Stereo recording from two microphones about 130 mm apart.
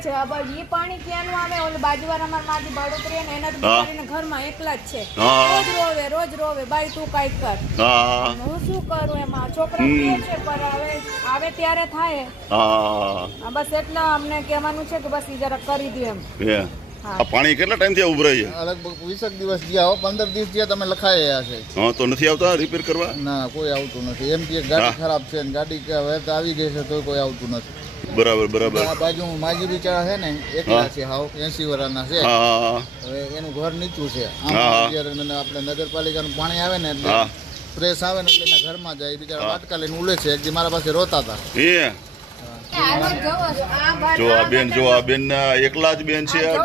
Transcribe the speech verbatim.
એ પાણી ક્યાંનું આવે? ઓલે બાજુવાળા માર માજી બાળોતરી ને એના બિચારીને ઘરમાં એકલા જ છે, રોજ રોવે રોજ રોવે બાઈ તું કાઈ કર. હું શું કરું એમાં? છોકરા કે છે પર હવે આવે ત્યારે થાય. હા બસ એટલા અમને કહેવાનું છે કે બસ ઈ જરા કરી દો એમ. આ પાણી કેટલા ટાઈમ થી ઉભરાય છે? લગભગ વીસ દિવસ ગયા, પંદર દિવસ થયા તમે લખાયા છે. હા તો નથી આવતા રિપેર કરવા? ના કોઈ આવતું નથી. એમ કે ગાડી ખરાબ છે ને ગાડી કે હવે તો આવી ગઈ છે તો કોઈ આવતું નથી. બરાબર બરાબર. આ બાજુ માજી બિચારા છે ને એકલા છે, હાવ એસી વર્ષના છે. હવે એનું ઘર નીચું છે. આપણે નગરપાલિકાનું પાણી આવે ને એટલે ફ્રેશ આવે ને એટલે એના ઘરમાં જાય. બિચારા વાટકા લઈને ઉલે છે. એક દી મારા પાસે રોતા હતા. જો આ બેન જો આ બેન એકલા જ બેન છે.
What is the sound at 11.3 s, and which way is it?
A woman's voice, 45° left (ahead or behind).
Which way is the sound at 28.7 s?
Centre (ahead or behind).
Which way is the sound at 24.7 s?
10° left (ahead or behind).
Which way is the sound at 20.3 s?
45° left (ahead or behind).